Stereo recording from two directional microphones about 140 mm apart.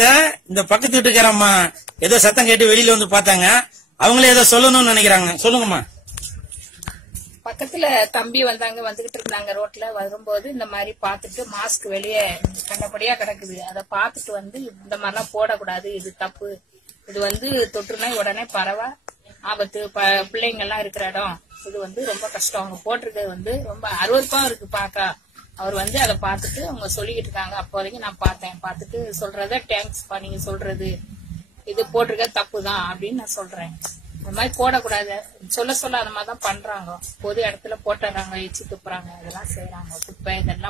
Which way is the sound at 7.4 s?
Centre (ahead or behind).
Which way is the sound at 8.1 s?
15° left (ahead or behind).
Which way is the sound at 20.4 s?
55° left (ahead or behind).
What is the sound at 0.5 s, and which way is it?
A man's voice, 15° left (ahead or behind).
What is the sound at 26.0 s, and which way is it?
Speech, 5° left (ahead or behind).